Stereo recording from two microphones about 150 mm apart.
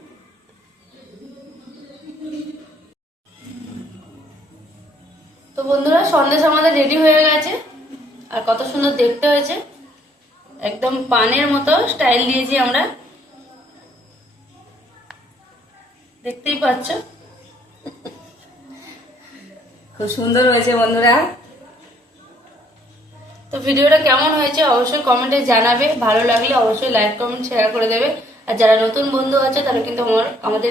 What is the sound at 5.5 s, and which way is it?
A woman's voice, 15° right (ahead or behind).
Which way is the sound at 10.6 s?
10° right (ahead or behind).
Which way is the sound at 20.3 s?
20° left (ahead or behind).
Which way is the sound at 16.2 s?
5° right (ahead or behind).